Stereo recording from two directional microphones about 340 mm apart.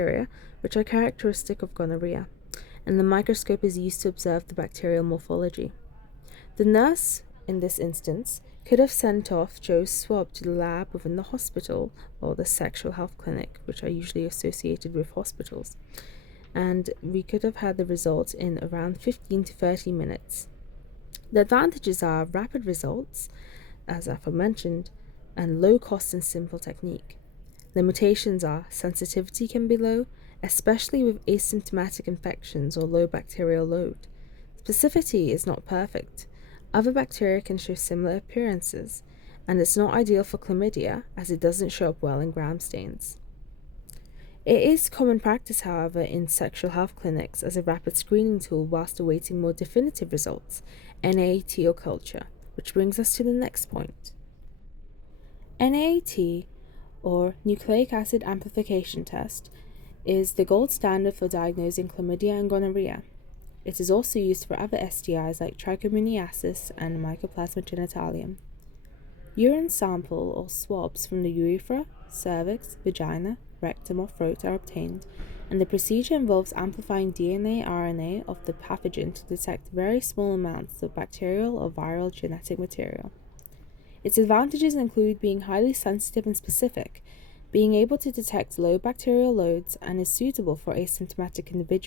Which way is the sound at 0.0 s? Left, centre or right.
Left.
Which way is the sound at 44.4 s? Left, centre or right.
Left.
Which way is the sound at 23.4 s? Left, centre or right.
Left.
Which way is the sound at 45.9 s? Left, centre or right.
Left.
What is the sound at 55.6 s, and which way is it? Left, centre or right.
Speech, left.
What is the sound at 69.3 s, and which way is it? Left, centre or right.
A woman's voice, left.